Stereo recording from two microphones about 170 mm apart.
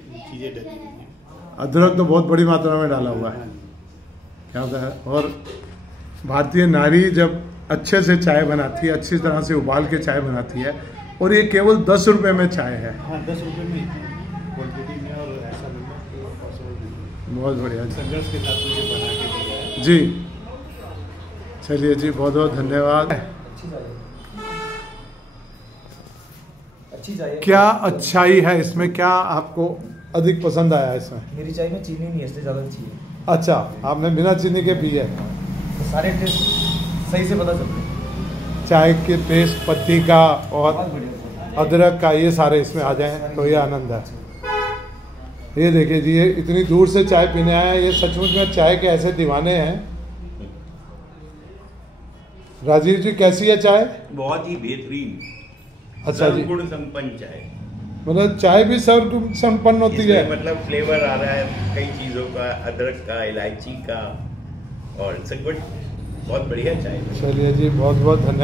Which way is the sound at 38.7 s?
10° right (ahead or behind).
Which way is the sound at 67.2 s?
35° right (ahead or behind).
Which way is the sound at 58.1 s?
35° right (ahead or behind).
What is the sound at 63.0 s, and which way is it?
Speech, 15° right (ahead or behind).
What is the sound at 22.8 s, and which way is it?
A man's voice, 5° right (ahead or behind).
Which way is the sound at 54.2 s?
15° right (ahead or behind).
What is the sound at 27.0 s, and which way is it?
A man's voice, 10° right (ahead or behind).